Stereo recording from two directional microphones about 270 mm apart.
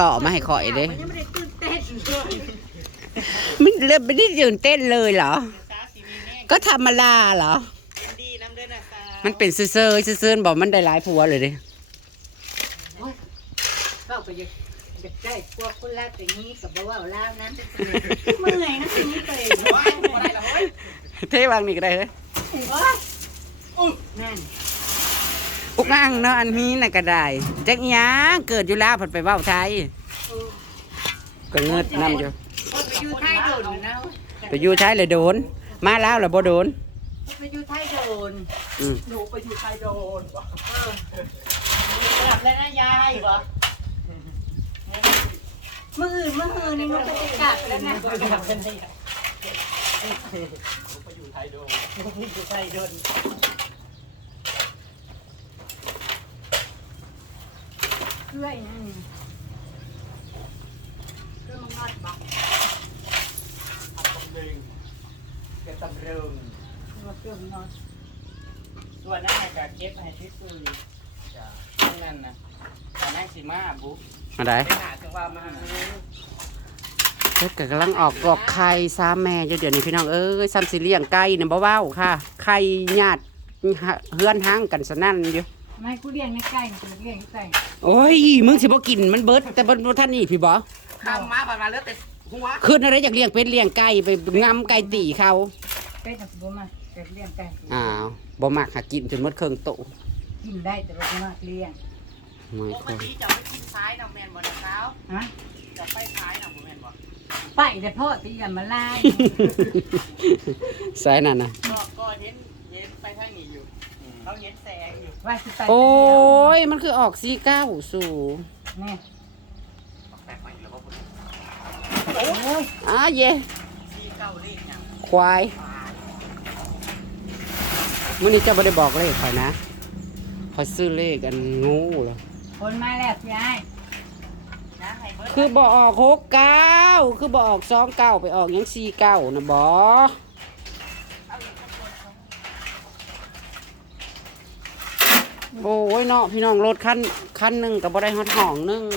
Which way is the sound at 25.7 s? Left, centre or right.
Centre.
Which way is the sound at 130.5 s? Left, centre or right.
Centre.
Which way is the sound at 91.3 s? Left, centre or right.
Centre.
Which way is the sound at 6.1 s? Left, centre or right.
Centre.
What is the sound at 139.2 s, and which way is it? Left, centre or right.
Speech, right.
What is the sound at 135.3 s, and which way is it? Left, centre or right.
Speech, right.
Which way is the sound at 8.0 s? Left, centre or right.
Right.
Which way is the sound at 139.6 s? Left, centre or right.
Right.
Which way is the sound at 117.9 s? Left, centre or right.
Right.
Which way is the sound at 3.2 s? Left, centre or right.
Centre.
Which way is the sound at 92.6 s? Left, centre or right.
Centre.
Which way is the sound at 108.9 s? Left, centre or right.
Right.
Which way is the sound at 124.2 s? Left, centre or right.
Centre.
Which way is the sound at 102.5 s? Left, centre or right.
Right.